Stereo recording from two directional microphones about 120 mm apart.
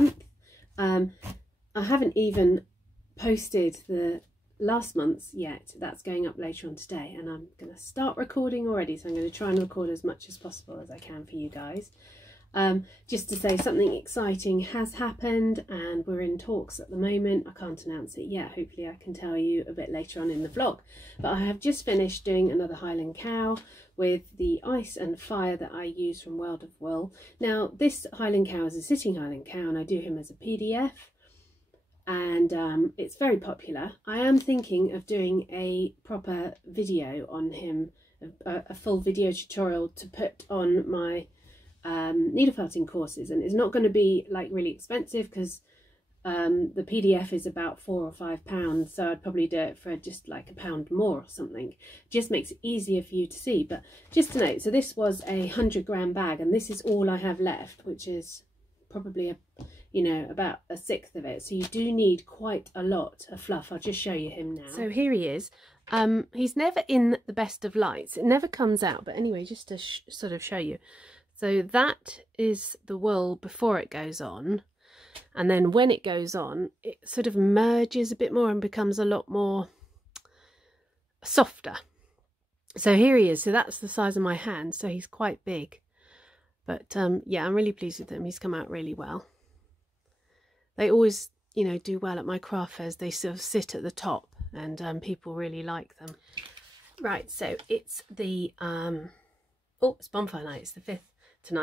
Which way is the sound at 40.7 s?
20° left (ahead or behind).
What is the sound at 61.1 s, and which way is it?
Speech, 20° left (ahead or behind).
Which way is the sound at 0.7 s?
25° left (ahead or behind).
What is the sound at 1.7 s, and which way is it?
A woman's voice, 25° left (ahead or behind).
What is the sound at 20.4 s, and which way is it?
Speech, 20° left (ahead or behind).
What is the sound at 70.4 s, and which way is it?
Speech, 15° right (ahead or behind).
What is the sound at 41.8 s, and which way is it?
Speech, 20° left (ahead or behind).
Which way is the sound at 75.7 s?
40° right (ahead or behind).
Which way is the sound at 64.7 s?
15° right (ahead or behind).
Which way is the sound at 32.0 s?
20° left (ahead or behind).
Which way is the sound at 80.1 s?
5° right (ahead or behind).